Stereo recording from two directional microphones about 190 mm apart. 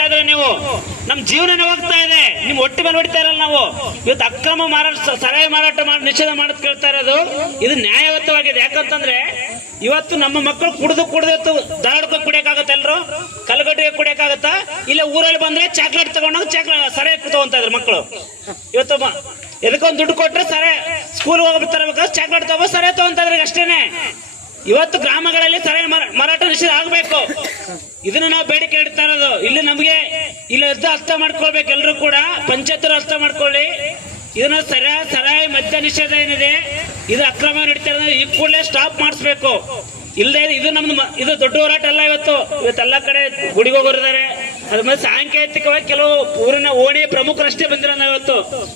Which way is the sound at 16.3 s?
45° right (ahead or behind).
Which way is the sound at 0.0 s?
40° right (ahead or behind).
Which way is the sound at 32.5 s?
50° right (ahead or behind).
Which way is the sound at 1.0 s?
40° right (ahead or behind).